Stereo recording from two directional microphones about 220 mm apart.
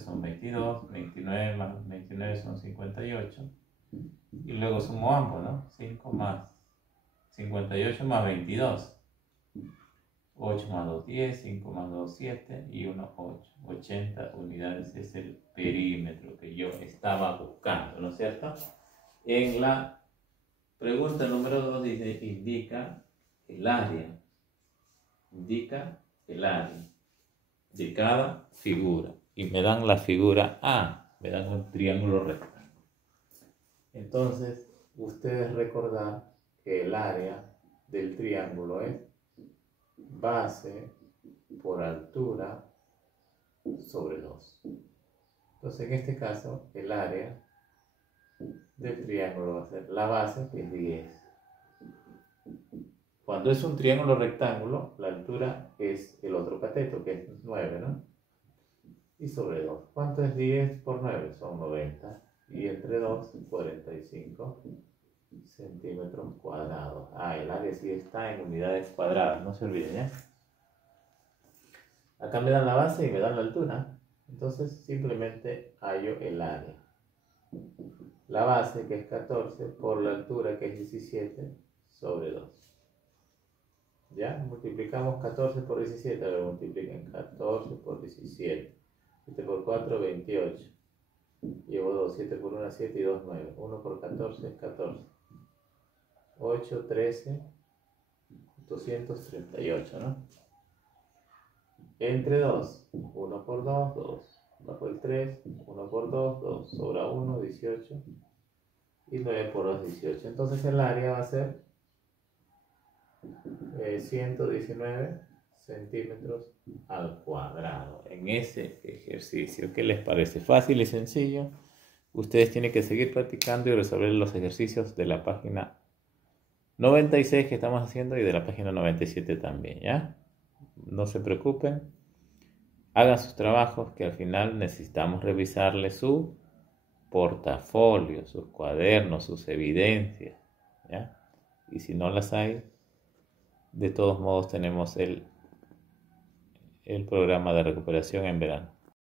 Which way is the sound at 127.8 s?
5° left (ahead or behind).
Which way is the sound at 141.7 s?
Centre (ahead or behind).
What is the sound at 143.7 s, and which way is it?
Speech, centre (ahead or behind).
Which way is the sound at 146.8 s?
Centre (ahead or behind).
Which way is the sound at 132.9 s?
5° left (ahead or behind).